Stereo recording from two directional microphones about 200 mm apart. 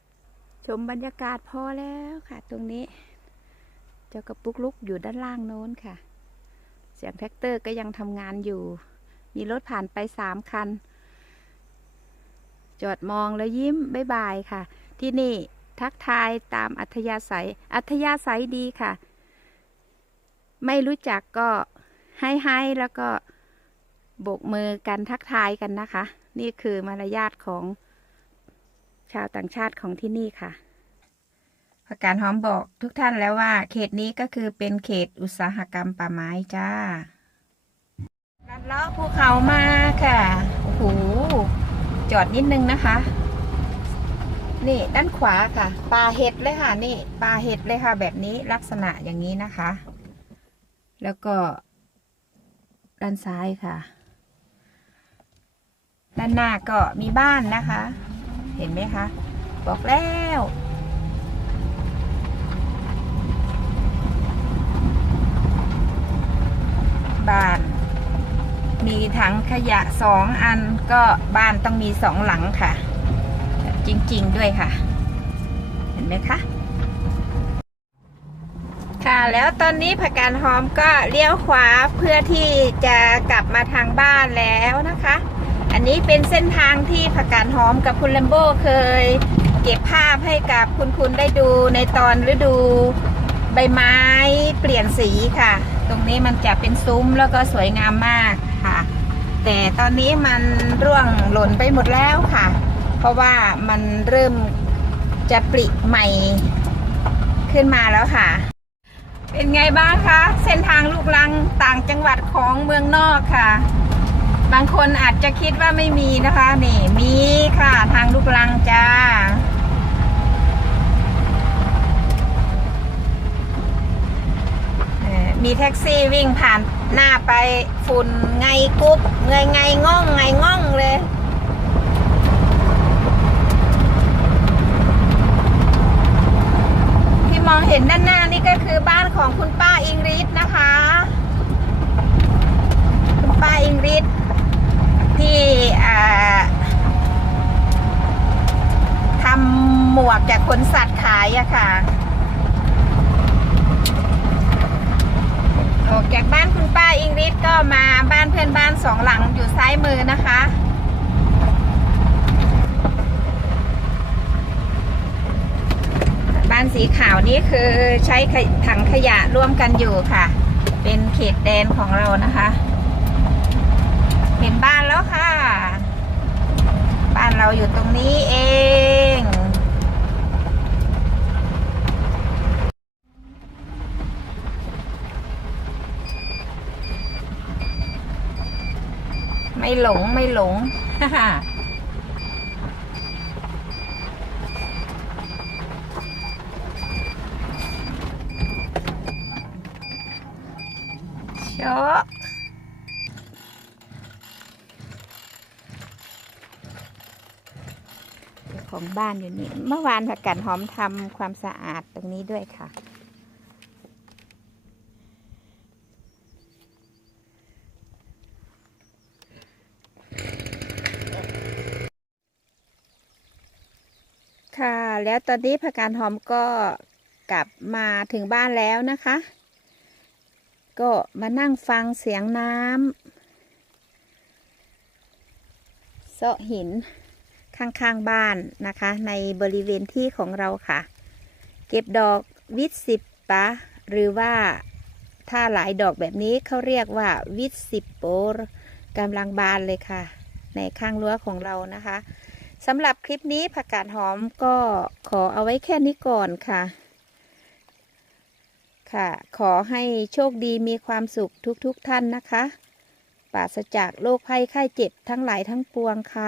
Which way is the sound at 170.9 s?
Centre (ahead or behind).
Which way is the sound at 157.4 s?
5° left (ahead or behind).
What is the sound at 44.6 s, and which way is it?
Speech, 15° left (ahead or behind).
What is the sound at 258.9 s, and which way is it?
Speech, 15° left (ahead or behind).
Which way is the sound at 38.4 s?
5° left (ahead or behind).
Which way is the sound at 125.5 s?
10° left (ahead or behind).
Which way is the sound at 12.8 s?
5° right (ahead or behind).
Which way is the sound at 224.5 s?
15° left (ahead or behind).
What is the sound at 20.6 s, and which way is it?
Speech, 10° right (ahead or behind).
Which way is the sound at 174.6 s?
10° left (ahead or behind).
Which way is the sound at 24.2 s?
5° right (ahead or behind).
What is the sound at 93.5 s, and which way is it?
A woman's voice, 5° left (ahead or behind).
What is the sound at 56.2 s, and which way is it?
Speech, centre (ahead or behind).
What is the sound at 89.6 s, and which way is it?
Speech, 10° left (ahead or behind).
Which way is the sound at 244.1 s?
15° left (ahead or behind).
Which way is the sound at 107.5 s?
15° left (ahead or behind).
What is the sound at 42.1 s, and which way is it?
Speech, 10° left (ahead or behind).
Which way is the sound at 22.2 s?
5° right (ahead or behind).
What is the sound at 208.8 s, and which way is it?
Speech, 5° left (ahead or behind).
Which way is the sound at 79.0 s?
Centre (ahead or behind).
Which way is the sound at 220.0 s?
50° right (ahead or behind).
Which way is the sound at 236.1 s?
25° left (ahead or behind).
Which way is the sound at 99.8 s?
15° left (ahead or behind).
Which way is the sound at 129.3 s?
15° left (ahead or behind).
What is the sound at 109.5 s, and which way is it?
A woman's voice, centre (ahead or behind).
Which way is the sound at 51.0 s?
Centre (ahead or behind).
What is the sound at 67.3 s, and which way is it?
A woman's voice, 10° left (ahead or behind).